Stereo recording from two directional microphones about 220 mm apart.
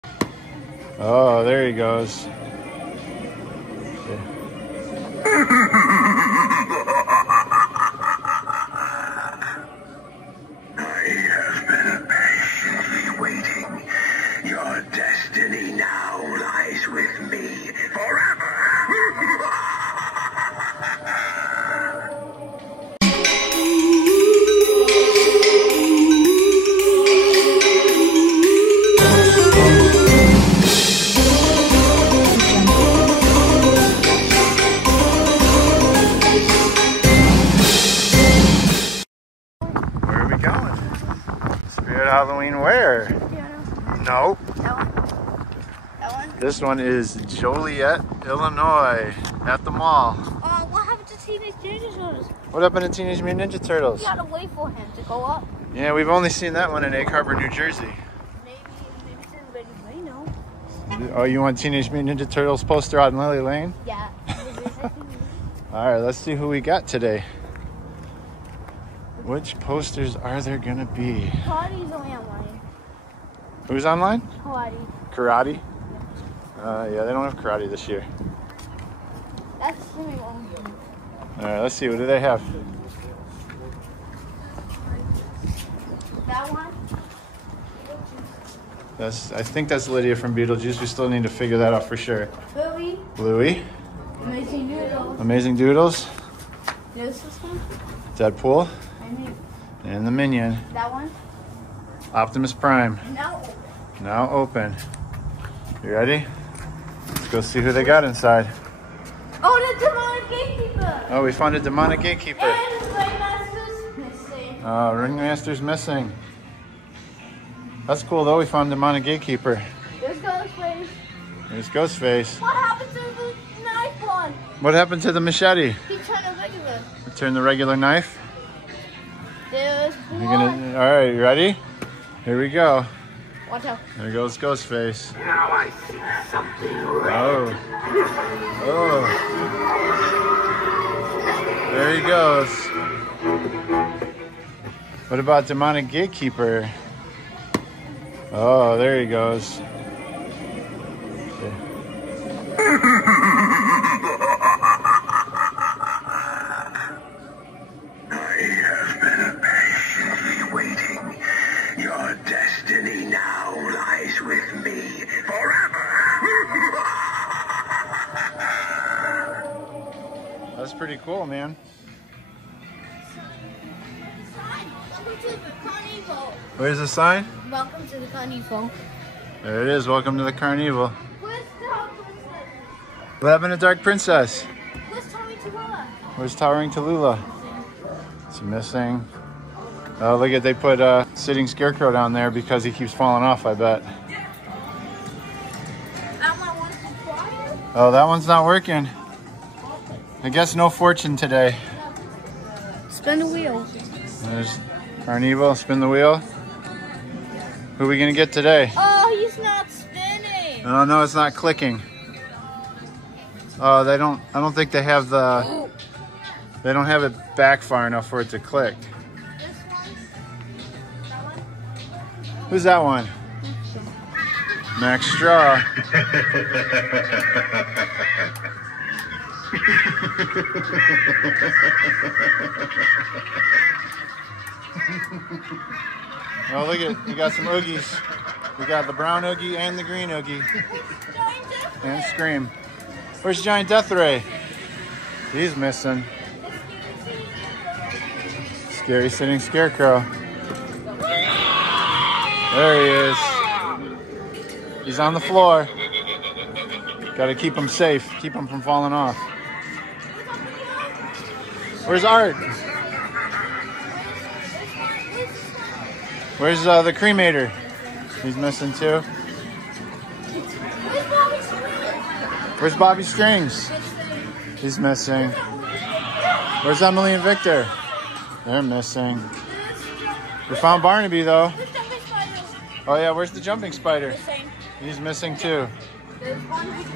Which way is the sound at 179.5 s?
Centre (ahead or behind).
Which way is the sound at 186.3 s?
5° right (ahead or behind).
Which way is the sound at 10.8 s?
15° right (ahead or behind).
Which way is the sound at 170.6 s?
Centre (ahead or behind).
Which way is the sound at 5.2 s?
10° right (ahead or behind).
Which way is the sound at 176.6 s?
5° right (ahead or behind).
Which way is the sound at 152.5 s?
15° right (ahead or behind).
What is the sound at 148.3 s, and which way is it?
A man's voice, centre (ahead or behind).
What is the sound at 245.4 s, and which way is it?
Speech, 10° right (ahead or behind).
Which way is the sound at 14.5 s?
5° right (ahead or behind).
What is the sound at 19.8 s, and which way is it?
Music, 15° right (ahead or behind).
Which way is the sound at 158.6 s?
15° right (ahead or behind).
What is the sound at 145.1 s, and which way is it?
A man's voice, 5° right (ahead or behind).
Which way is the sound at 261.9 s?
5° left (ahead or behind).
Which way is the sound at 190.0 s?
5° right (ahead or behind).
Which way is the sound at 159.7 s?
15° right (ahead or behind).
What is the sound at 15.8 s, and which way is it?
Music, 10° right (ahead or behind).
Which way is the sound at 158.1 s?
15° right (ahead or behind).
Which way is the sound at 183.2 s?
Centre (ahead or behind).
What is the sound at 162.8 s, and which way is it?
Music, 5° right (ahead or behind).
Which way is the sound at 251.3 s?
20° right (ahead or behind).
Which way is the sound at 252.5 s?
5° right (ahead or behind).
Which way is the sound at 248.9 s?
10° right (ahead or behind).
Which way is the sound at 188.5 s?
5° right (ahead or behind).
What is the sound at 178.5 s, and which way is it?
Speech, 25° right (ahead or behind).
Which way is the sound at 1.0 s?
5° right (ahead or behind).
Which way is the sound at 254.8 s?
5° right (ahead or behind).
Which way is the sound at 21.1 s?
10° right (ahead or behind).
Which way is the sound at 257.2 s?
5° right (ahead or behind).